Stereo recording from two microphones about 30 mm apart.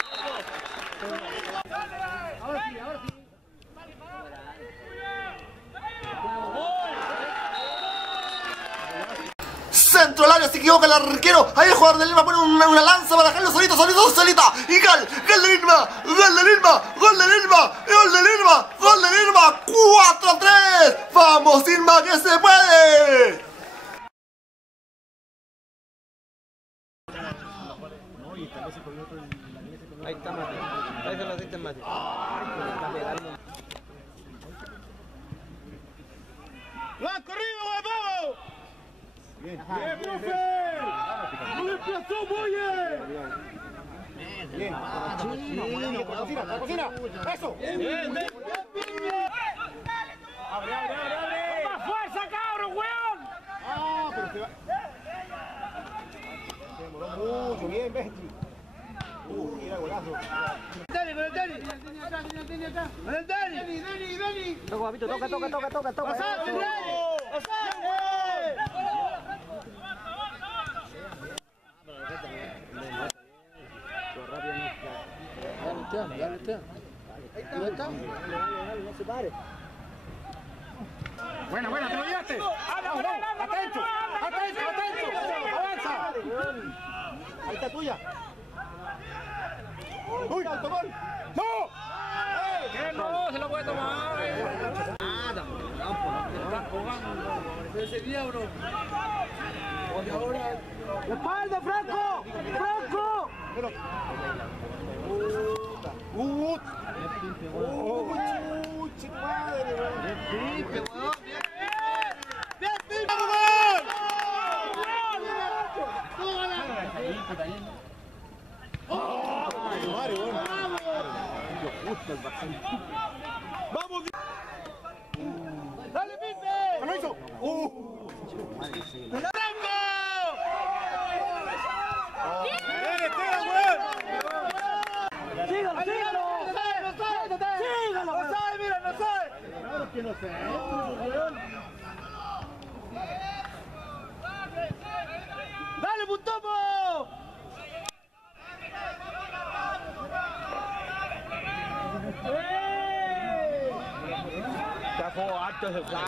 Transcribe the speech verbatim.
Ahora sí, ahora sí. Centro al área, se equivoca el arquero. Ahí el jugador del Lima pone una, una lanza para dejarlo solito, solito, solita. Y gol, gol del Lima, gol del Lima, gol del Lima, gol del Lima, gol del Lima. cuatro a tres. Vamos, Lima, que se puede. Ahí está Mati, ahí se lo asiste Mati. ¡La corrida, vamos! Bien, bien, profe. ¡No le desplazó, Boye! Bien, cocina, la cocina, eso. Bien, bien, bien. Abre, abre, abre, abre. ¡Más fuerza, cabrón, weón! Ah, pero te va. Se demoró mucho, bien, Besti. Uh, mira el golazo. Dani, con el Dani. Con el Dani. Dani, Dani, Dani. Toca, papito, toca, toca, toca, toca, toca. ¡Pasate, Dani! ¡Pasate! Dale, dale, dale. Ahí está. Dale, dale, no se pare. Buena, buena, te lo llevaste. Atento, atento, atento. Avanza. Ahí está tuya. ¡Uy! ¡Alto gol! ¡No! ¿Qué no? Se lo puede tomar. Nada. Están jugando. Ese diablo. Y ahora. ¡La espalda, Franco! ¡Franco! ¡Uh! ¡Uh! ¡Chico madre! ¡Bien, Pipe, weón! ¡Bien, bien, Pipe! ¡Vamos, ¡vamos! ¡Dale, Pipe! ¡Me lo hizo! ¡Uh! ¡Franco! ¡Bien, Esteban, weón! ¡Sígalo, sígalo! ¡Sígalo! ¡No sabe, mira, no sabe! Claro que no sé, weón. ¡Dale, Puntomo! ¡Eh! ¡Está jugando harto ese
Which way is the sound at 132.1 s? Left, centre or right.
Right.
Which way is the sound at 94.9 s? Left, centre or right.
Centre.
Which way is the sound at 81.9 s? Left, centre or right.
Right.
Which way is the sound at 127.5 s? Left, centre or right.
Right.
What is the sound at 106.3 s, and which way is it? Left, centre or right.
Speech, right.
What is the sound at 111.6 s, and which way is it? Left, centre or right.
Run, centre.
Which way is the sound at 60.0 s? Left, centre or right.
Centre.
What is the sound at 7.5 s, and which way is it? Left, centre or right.
Run, centre.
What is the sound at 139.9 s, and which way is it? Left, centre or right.
Speech, centre.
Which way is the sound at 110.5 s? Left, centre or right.
Centre.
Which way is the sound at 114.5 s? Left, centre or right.
Left.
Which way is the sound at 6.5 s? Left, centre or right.
Left.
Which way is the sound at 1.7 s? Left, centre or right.
Centre.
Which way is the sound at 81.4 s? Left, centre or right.
Right.